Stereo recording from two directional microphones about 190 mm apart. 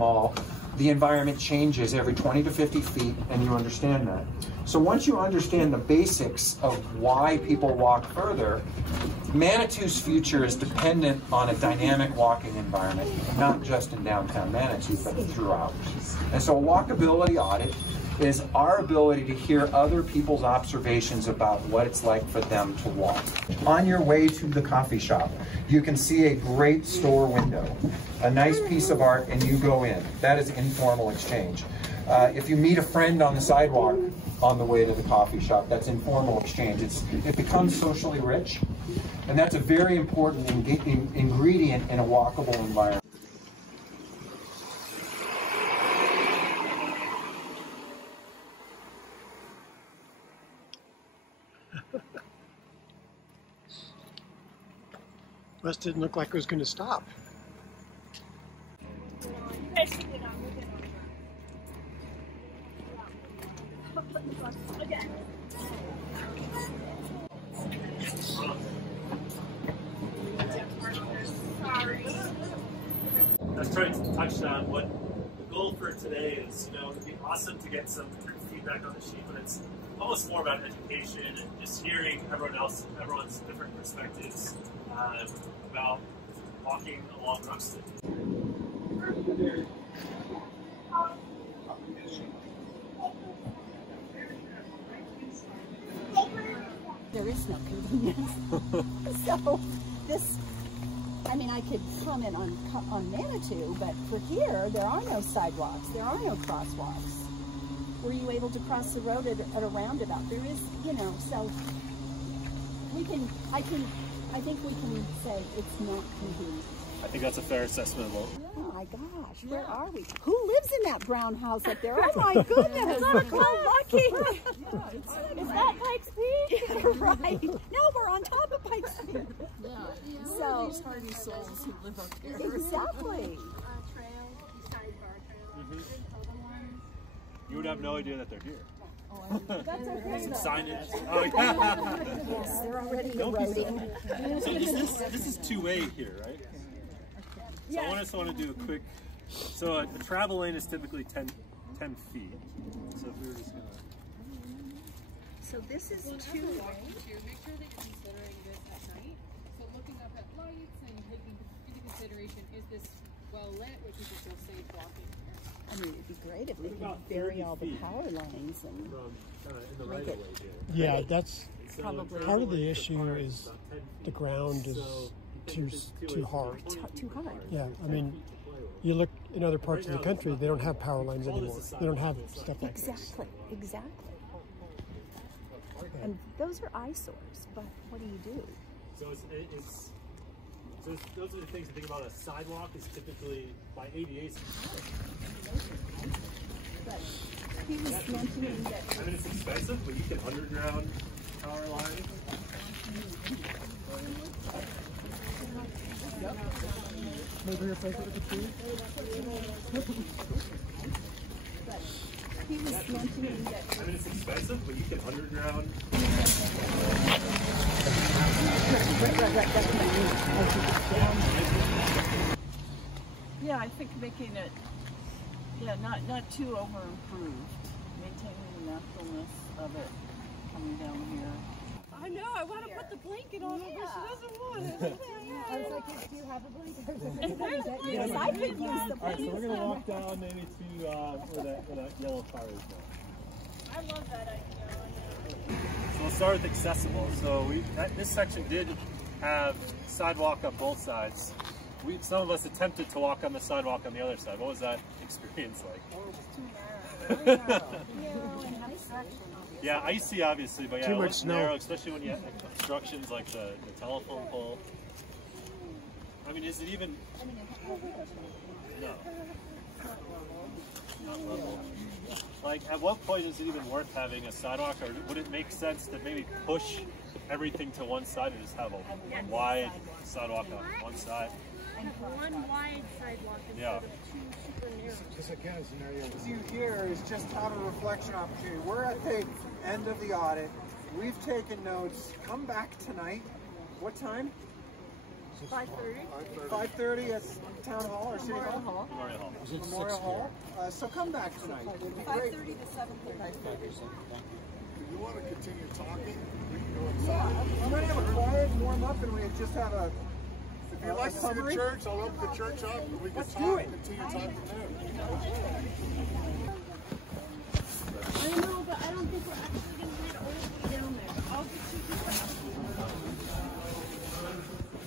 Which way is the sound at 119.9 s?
15° left (ahead or behind).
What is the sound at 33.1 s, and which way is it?
Speech, 15° left (ahead or behind).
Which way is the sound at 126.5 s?
40° left (ahead or behind).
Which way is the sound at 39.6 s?
40° left (ahead or behind).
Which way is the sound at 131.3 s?
20° right (ahead or behind).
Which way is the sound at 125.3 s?
15° right (ahead or behind).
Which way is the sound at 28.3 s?
Centre (ahead or behind).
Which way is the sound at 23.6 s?
Centre (ahead or behind).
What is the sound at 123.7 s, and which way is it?
Speech, 45° left (ahead or behind).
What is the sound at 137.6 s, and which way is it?
Speech, centre (ahead or behind).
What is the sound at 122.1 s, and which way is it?
Speech, 15° left (ahead or behind).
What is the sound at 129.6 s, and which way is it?
Music, 25° right (ahead or behind).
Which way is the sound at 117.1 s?
10° left (ahead or behind).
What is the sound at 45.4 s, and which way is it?
Vehicle, 40° right (ahead or behind).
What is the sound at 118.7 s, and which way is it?
Speech, 30° left (ahead or behind).